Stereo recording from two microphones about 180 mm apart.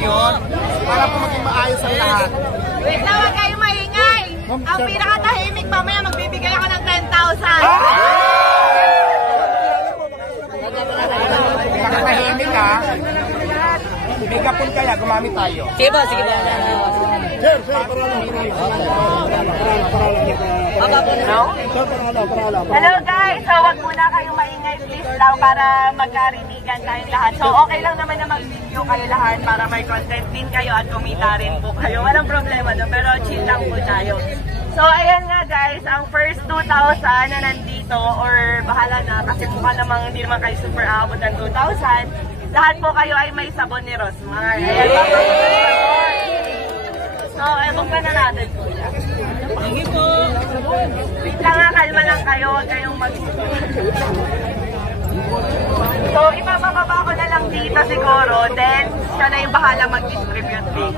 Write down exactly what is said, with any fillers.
Yun, para po maging maayos ang lahat. Wait lang, huwag kayong maingay. Ang pinakatahimik mamaya magbibigay ako ng ten thousand. Pinakatahimik ha. Megapon kaya, gumamit tayo. Sige ba, sige ba. Sir, sir, para lang, para lang. Hello guys, so wag muna kayong maingay please lang para magkarinigan tayong lahat. So okay lang naman na mag-video kayo lahat para may content din kayo at kumita rin po kayo. Walang problema doon, pero chill lang po tayo. So ayan nga guys, ang first two thousand na nandito, or bahala na kasi mukha namang hindi naman kayo super aabot ng two thousand. Lahat po kayo ay may sabon ni Rosmar. So, ebong pa na natin po yan. Hindi po. Wait lang nga, kalma lang kayo. Huwag kayong mag- So, ipapababa ko na lang dito siguro. Then, siya na yung bahala mag-distribute big.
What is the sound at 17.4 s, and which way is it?
Speech, 50° left (ahead or behind).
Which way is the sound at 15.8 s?
55° left (ahead or behind).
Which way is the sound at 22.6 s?
5° left (ahead or behind).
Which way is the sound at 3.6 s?
5° left (ahead or behind).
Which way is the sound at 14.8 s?
10° right (ahead or behind).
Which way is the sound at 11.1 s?
15° right (ahead or behind).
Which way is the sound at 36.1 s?
5° left (ahead or behind).